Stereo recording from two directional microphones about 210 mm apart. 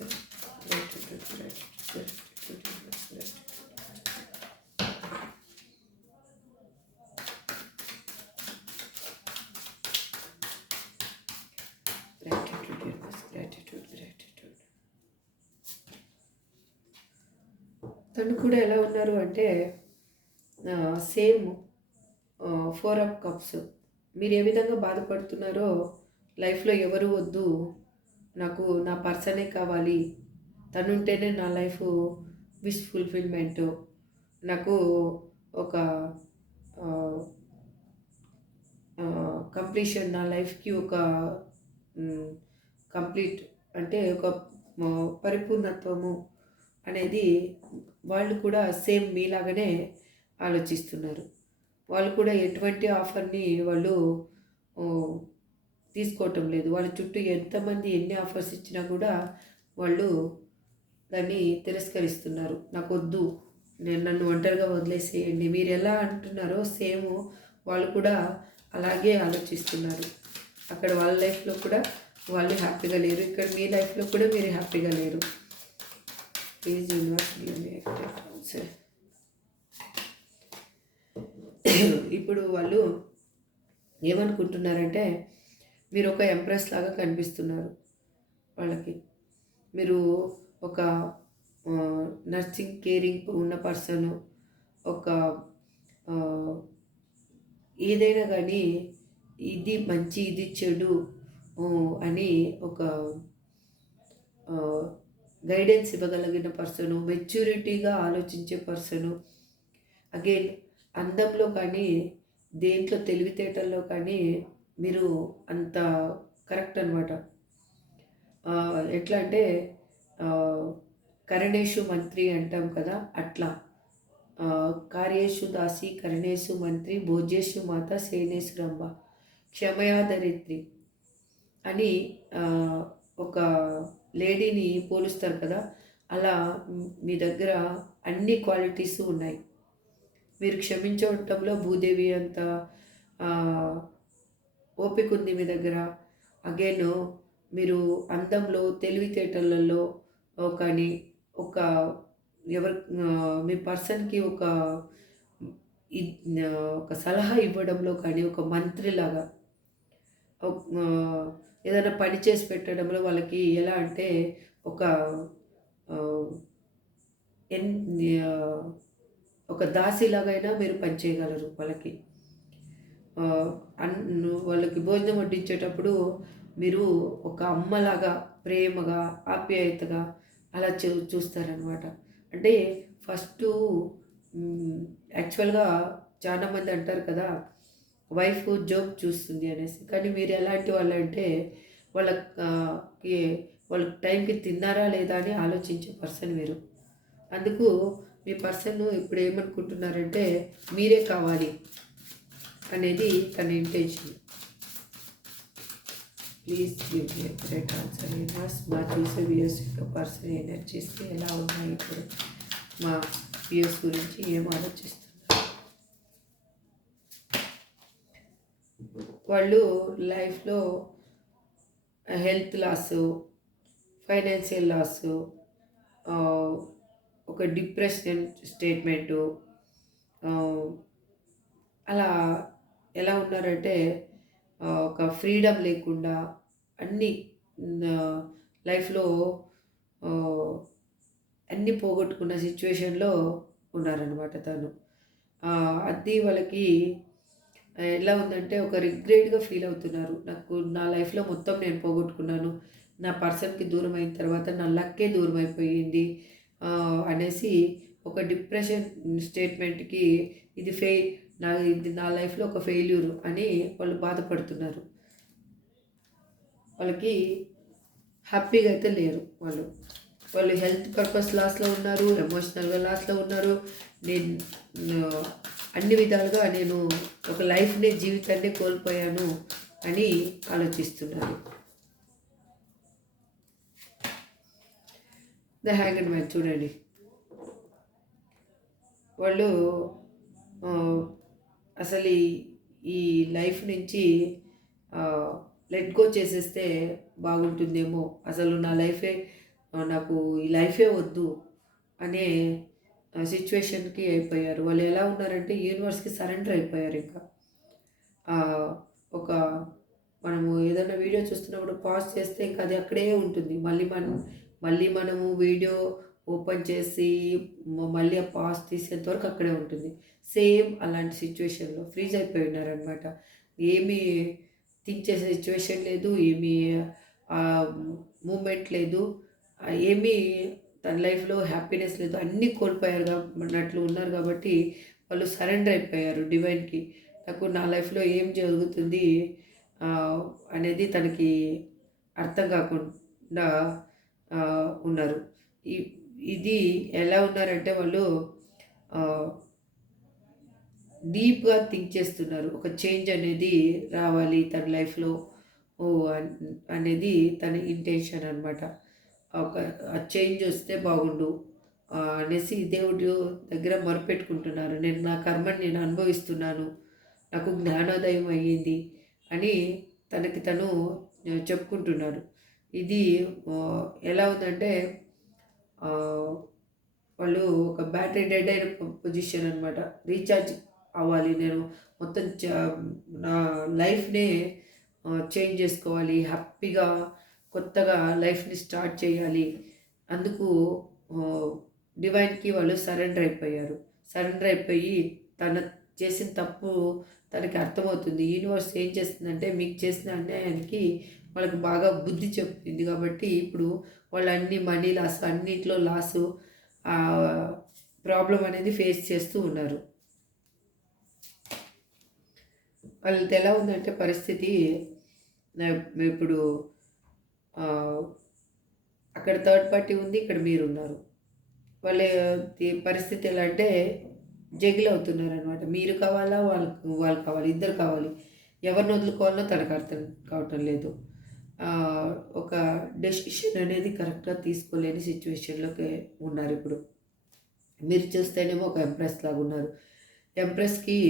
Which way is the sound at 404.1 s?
40° right (ahead or behind).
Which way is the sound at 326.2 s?
40° right (ahead or behind).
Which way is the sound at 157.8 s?
40° right (ahead or behind).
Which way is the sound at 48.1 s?
40° right (ahead or behind).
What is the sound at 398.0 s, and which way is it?
Speech, 40° right (ahead or behind).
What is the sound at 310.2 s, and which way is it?
Speech, 40° right (ahead or behind).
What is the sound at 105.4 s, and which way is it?
Speech, 40° right (ahead or behind).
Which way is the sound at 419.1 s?
40° right (ahead or behind).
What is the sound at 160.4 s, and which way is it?
Speech, 40° right (ahead or behind).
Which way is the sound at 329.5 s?
40° right (ahead or behind).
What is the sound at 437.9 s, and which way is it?
Speech, 40° right (ahead or behind).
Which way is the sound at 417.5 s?
40° right (ahead or behind).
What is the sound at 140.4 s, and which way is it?
Speech, 40° right (ahead or behind).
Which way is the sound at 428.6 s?
40° right (ahead or behind).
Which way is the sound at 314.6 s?
40° right (ahead or behind).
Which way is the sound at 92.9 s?
40° right (ahead or behind).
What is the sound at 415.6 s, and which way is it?
Speech, 40° right (ahead or behind).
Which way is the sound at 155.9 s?
40° right (ahead or behind).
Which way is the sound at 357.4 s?
40° right (ahead or behind).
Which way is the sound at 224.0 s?
40° right (ahead or behind).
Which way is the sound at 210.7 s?
40° right (ahead or behind).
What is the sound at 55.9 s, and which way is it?
Speech, 40° right (ahead or behind).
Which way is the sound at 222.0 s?
40° right (ahead or behind).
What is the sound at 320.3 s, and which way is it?
Speech, 40° right (ahead or behind).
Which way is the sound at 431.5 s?
40° right (ahead or behind).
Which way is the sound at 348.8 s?
40° right (ahead or behind).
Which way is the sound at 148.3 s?
40° right (ahead or behind).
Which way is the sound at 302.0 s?
40° right (ahead or behind).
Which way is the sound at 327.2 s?
40° right (ahead or behind).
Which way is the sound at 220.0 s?
40° right (ahead or behind).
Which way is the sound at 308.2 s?
40° right (ahead or behind).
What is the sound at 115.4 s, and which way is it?
Speech, 40° right (ahead or behind).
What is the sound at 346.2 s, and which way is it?
Speech, 40° right (ahead or behind).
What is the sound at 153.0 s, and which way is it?
Speech, 40° right (ahead or behind).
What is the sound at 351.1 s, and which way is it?
Speech, 40° right (ahead or behind).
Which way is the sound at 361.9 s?
40° right (ahead or behind).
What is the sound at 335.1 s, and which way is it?
Speech, 40° right (ahead or behind).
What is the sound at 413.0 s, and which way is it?
Speech, 40° right (ahead or behind).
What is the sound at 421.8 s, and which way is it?
Speech, 40° right (ahead or behind).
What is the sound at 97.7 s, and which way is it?
Speech, 40° right (ahead or behind).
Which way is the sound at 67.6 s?
40° right (ahead or behind).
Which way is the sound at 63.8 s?
45° right (ahead or behind).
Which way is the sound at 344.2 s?
40° right (ahead or behind).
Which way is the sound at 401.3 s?
40° right (ahead or behind).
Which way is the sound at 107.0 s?
40° right (ahead or behind).